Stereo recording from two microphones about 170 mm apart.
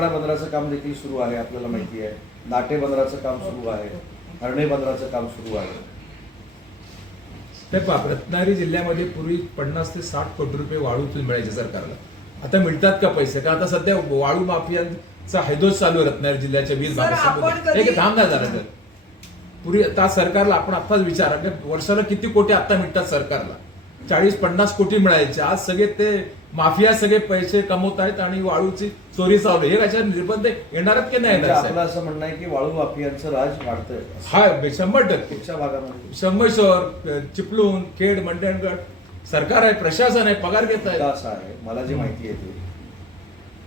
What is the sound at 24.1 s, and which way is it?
A man's voice, 35° left (ahead or behind).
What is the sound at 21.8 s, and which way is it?
A man's voice, 35° left (ahead or behind).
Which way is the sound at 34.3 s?
35° left (ahead or behind).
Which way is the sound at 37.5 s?
35° left (ahead or behind).